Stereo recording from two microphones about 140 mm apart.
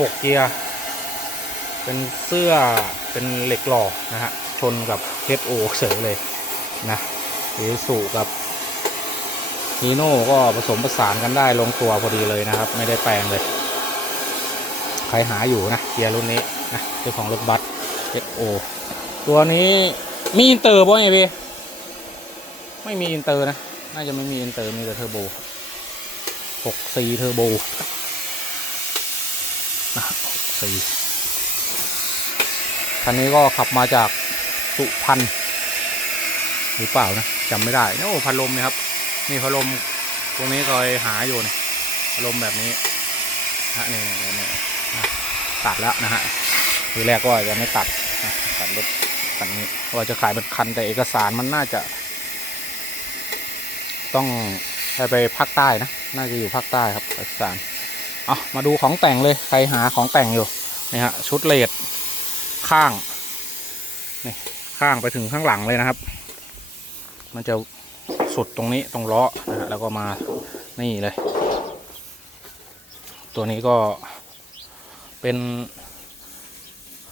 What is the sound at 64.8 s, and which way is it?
Speech, 15° left (ahead or behind).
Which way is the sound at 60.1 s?
20° left (ahead or behind).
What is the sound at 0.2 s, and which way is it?
Stir, 20° left (ahead or behind).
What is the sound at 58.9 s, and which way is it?
Speech, 35° left (ahead or behind).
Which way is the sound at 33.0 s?
25° left (ahead or behind).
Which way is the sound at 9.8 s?
35° left (ahead or behind).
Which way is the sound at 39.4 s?
5° right (ahead or behind).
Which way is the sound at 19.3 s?
25° left (ahead or behind).